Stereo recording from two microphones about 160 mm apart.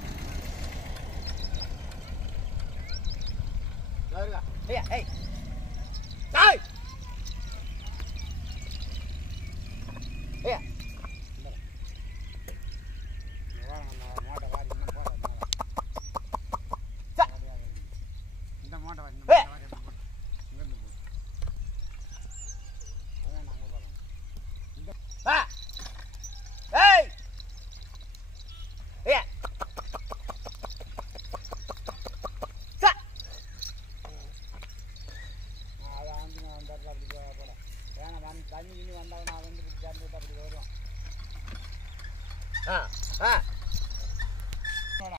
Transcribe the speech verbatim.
Iya, hei. Sai. Iya. Ah, ah.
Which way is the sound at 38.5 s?
45° right (ahead or behind).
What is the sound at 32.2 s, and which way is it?
Chicken, 20° right (ahead or behind).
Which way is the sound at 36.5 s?
65° right (ahead or behind).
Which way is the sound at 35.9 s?
75° right (ahead or behind).